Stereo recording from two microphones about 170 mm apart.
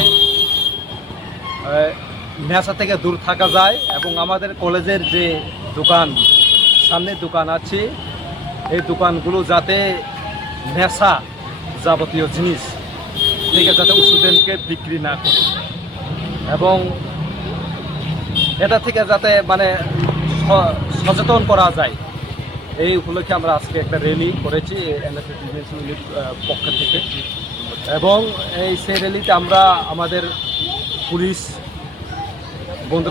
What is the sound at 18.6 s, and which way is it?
Speech, 20° right (ahead or behind).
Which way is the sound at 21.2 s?
25° right (ahead or behind).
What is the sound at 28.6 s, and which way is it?
Speech, 25° right (ahead or behind).